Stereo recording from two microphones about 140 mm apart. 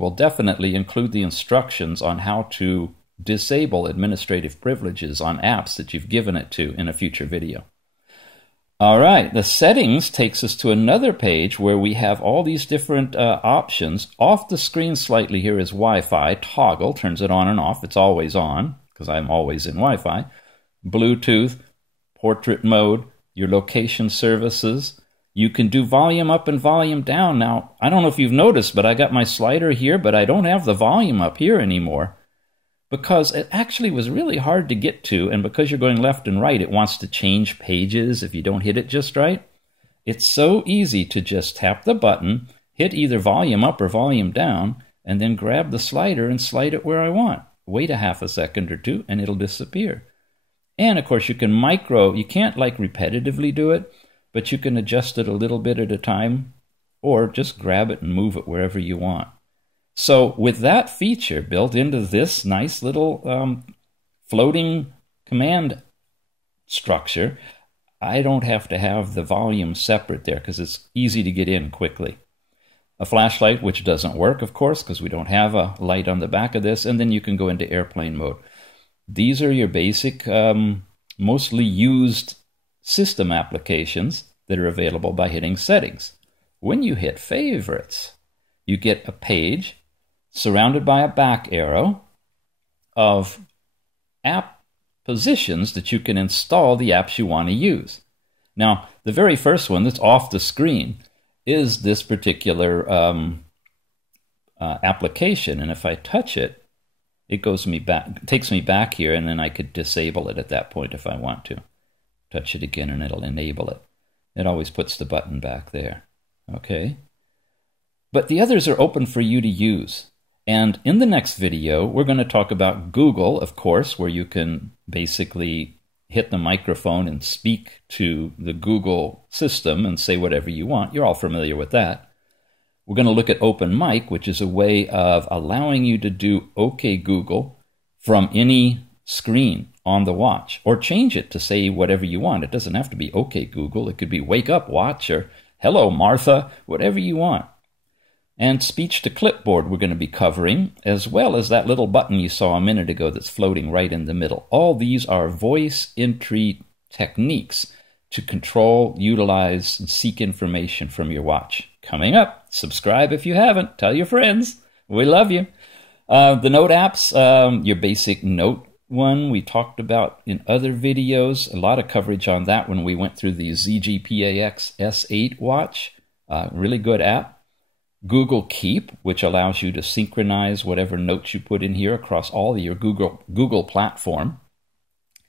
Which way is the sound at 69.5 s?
45° right (ahead or behind).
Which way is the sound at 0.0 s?
35° right (ahead or behind).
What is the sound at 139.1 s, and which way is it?
Speech, 40° right (ahead or behind).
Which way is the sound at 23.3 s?
40° right (ahead or behind).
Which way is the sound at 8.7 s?
40° right (ahead or behind).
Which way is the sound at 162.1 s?
45° right (ahead or behind).